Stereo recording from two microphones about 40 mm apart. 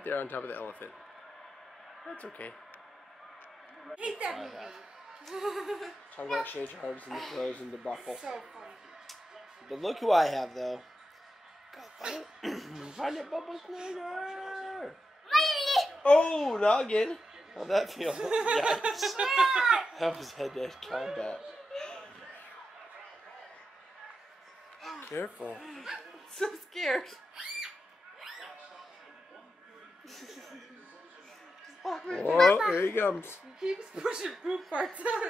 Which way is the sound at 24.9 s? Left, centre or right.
Centre.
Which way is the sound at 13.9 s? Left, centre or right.
Centre.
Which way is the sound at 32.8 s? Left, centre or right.
Left.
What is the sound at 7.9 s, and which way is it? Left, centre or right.
Speech, centre.